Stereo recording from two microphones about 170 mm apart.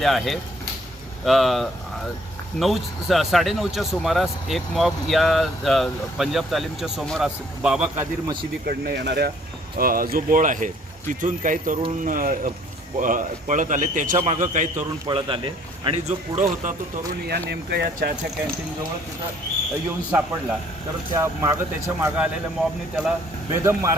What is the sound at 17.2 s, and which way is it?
Speech, 70° right (ahead or behind).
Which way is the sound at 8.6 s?
75° right (ahead or behind).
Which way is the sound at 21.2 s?
15° right (ahead or behind).